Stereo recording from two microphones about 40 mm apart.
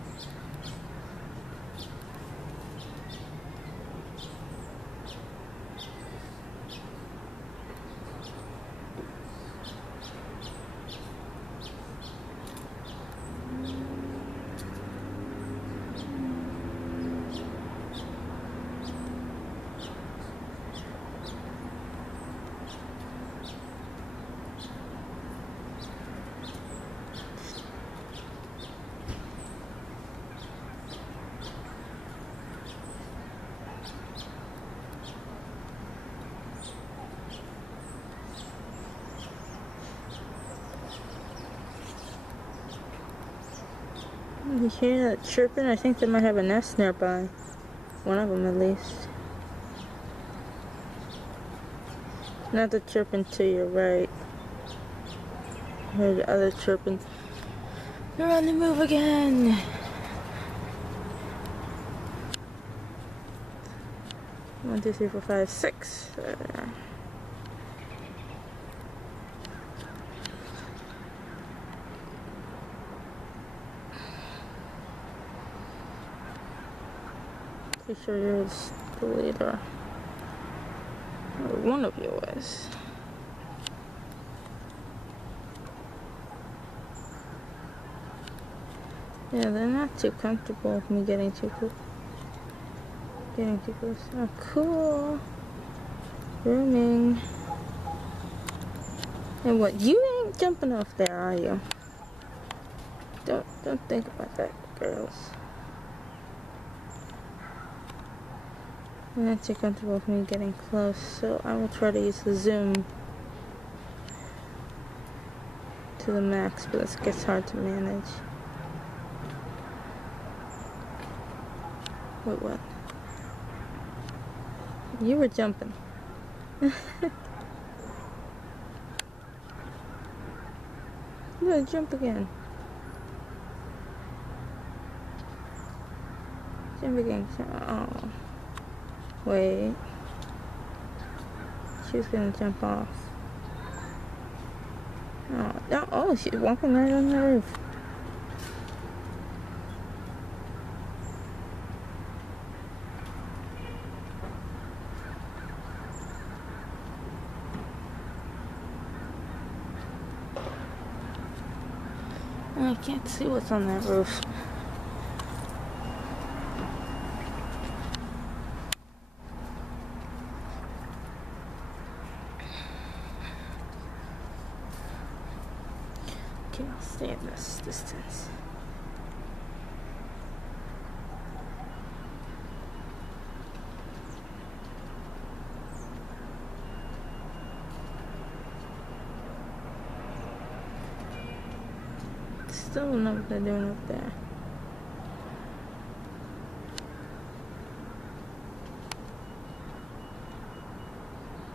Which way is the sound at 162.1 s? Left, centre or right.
Centre.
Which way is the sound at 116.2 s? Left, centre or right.
Centre.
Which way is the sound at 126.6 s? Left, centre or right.
Centre.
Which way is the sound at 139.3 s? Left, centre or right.
Right.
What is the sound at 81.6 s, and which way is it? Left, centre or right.
Speech, centre.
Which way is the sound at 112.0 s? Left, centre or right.
Centre.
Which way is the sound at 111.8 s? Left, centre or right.
Right.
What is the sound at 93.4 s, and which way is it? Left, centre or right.
Speech, centre.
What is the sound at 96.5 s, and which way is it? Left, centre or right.
Speech, right.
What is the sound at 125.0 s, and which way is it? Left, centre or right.
Speech, right.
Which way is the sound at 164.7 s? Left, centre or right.
Centre.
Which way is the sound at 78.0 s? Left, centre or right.
Right.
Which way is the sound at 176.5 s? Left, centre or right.
Centre.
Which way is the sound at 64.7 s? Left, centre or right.
Centre.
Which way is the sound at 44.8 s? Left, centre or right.
Centre.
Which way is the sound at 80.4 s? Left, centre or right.
Centre.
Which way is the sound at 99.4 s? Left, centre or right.
Centre.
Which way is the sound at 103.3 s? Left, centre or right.
Right.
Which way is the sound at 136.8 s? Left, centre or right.
Right.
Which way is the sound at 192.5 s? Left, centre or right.
Centre.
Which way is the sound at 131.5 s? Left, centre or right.
Centre.